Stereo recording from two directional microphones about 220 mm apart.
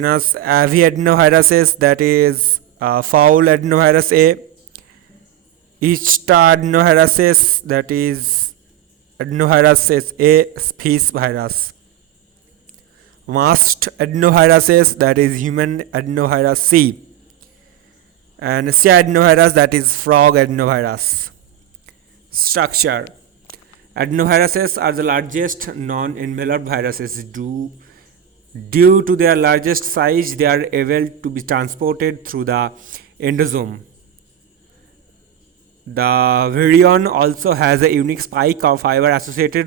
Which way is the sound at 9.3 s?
40° right (ahead or behind).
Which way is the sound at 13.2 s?
50° right (ahead or behind).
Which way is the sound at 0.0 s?
40° right (ahead or behind).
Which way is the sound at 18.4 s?
45° right (ahead or behind).